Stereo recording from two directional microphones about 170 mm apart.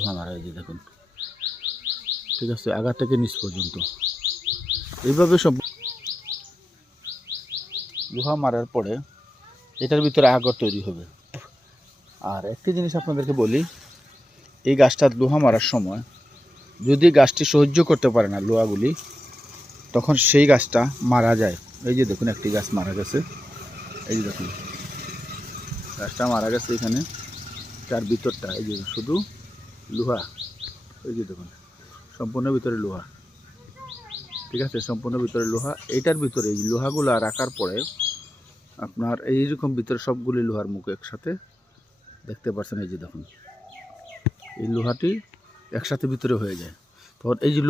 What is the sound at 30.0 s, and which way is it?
Speech, 10° left (ahead or behind).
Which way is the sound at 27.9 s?
10° left (ahead or behind).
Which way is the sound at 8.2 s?
5° right (ahead or behind).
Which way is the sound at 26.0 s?
5° left (ahead or behind).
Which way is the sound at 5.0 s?
5° left (ahead or behind).